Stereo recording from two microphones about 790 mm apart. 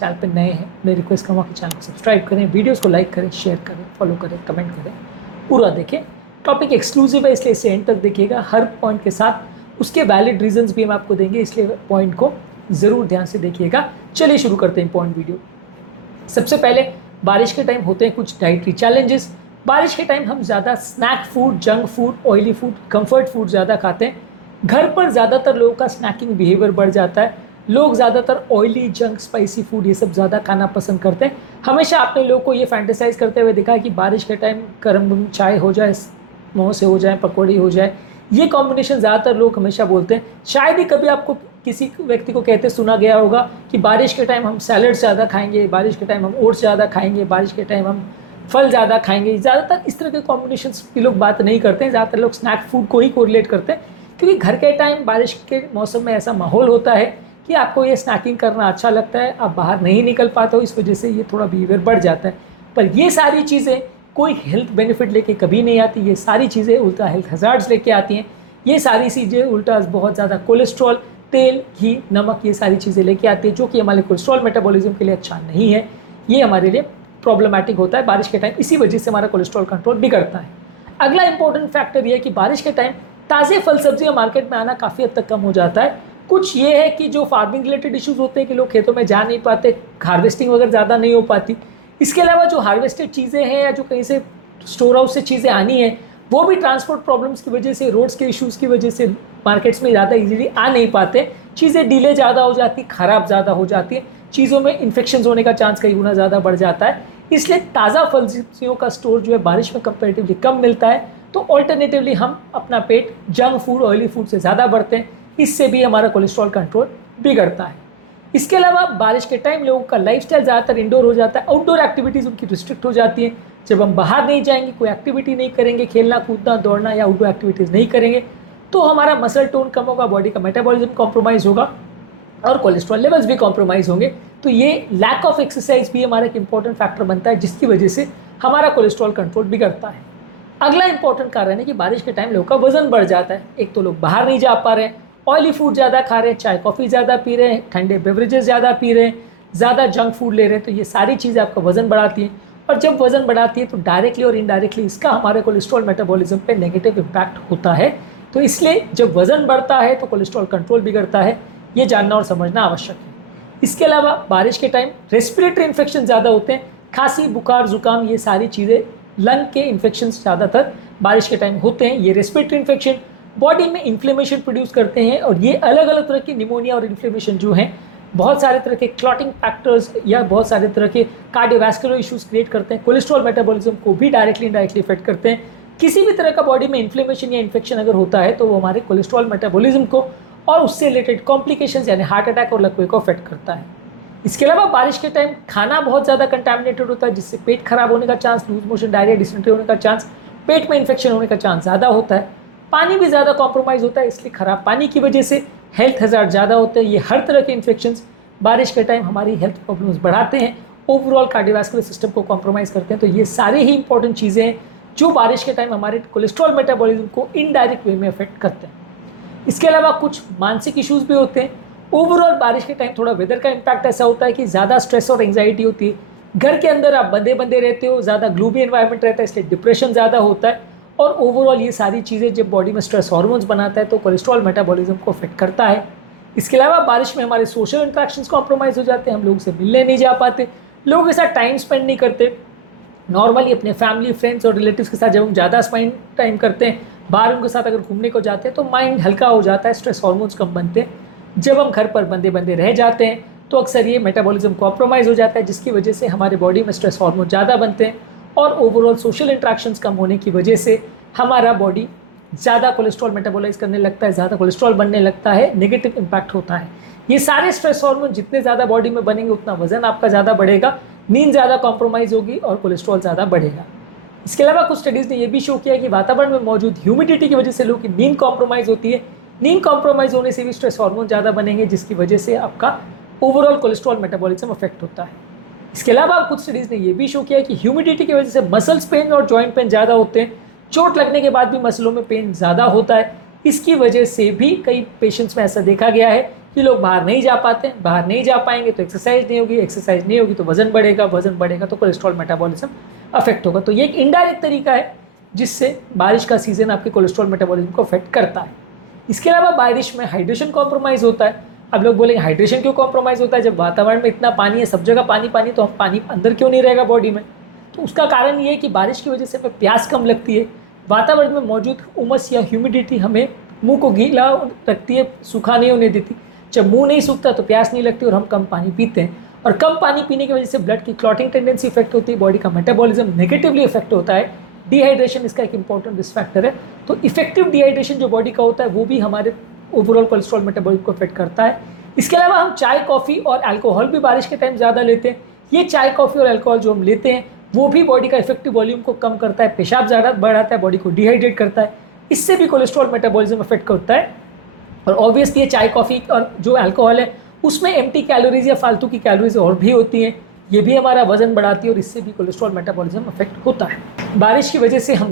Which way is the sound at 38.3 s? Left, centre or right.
Right.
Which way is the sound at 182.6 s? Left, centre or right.
Right.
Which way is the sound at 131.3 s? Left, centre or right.
Right.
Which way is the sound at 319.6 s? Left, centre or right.
Right.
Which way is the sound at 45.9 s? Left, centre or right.
Right.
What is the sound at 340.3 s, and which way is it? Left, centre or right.
A woman's voice, right.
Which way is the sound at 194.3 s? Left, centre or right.
Right.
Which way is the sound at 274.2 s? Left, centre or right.
Right.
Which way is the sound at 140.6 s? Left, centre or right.
Right.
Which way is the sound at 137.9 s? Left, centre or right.
Right.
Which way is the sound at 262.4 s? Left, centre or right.
Right.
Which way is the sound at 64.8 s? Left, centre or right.
Right.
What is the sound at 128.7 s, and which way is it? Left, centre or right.
Speech, right.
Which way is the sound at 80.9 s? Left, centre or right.
Right.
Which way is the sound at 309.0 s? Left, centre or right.
Right.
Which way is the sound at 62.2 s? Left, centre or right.
Right.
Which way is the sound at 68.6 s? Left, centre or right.
Right.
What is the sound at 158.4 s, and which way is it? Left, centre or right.
A woman's voice, right.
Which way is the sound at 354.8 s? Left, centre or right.
Right.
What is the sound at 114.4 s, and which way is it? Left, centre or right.
Speech, right.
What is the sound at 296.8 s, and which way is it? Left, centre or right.
Speech, right.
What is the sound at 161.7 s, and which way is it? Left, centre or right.
A woman's voice, right.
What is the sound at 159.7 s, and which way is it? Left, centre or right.
A woman's voice, right.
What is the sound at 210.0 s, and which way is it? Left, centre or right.
A woman's voice, right.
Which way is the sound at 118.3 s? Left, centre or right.
Right.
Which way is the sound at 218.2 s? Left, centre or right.
Right.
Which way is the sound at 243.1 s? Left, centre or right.
Right.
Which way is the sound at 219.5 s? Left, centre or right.
Right.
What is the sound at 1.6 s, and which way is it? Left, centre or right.
A woman's voice, right.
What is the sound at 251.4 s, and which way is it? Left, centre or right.
A woman's voice, right.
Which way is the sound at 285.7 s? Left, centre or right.
Right.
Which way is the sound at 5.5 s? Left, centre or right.
Right.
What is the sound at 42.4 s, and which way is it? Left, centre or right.
A woman's voice, right.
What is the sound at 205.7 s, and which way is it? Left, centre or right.
A woman's voice, right.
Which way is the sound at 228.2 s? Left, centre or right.
Right.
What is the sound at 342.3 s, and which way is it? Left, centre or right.
Speech, right.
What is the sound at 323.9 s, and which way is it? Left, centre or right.
A woman's voice, right.